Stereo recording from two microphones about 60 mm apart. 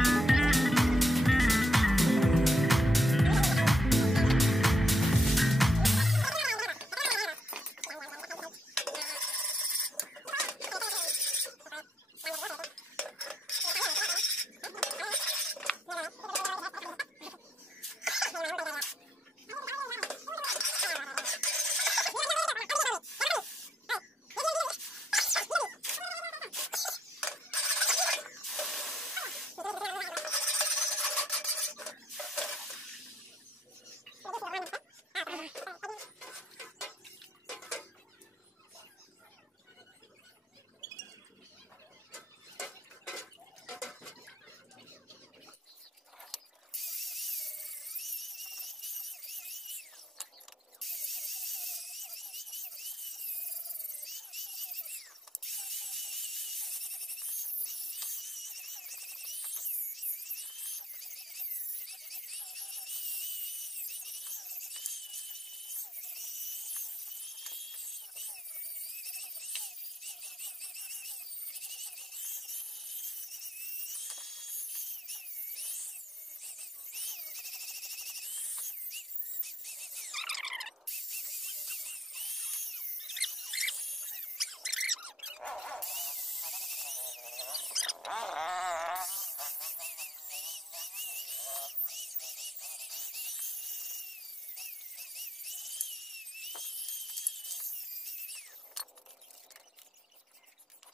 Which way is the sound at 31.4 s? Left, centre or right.
Centre.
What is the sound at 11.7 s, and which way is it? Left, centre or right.
Clink, centre.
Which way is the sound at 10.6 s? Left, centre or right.
Centre.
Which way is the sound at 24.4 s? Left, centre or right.
Centre.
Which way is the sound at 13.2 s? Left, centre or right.
Centre.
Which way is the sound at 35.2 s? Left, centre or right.
Centre.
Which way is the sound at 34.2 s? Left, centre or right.
Centre.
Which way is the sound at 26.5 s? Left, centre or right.
Centre.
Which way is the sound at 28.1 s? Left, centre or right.
Centre.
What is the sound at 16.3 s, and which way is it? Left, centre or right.
Gargling, centre.